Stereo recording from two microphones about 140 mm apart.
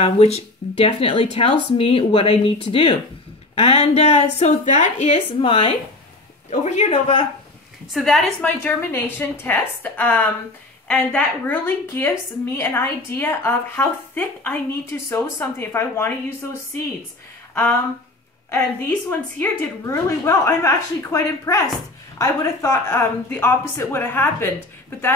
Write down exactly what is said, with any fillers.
uh, which definitely tells me what I need to do. And uh, so that is my, over here, Nova. So that is my germination test. Um, and that really gives me an idea of how thick I need to sow something if I want to use those seeds. Um, and these ones here did really well. I'm actually quite impressed. I would have thought um, the opposite would have happened, but that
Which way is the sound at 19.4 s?
15° left (ahead or behind).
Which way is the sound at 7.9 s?
Centre (ahead or behind).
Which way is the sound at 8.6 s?
15° left (ahead or behind).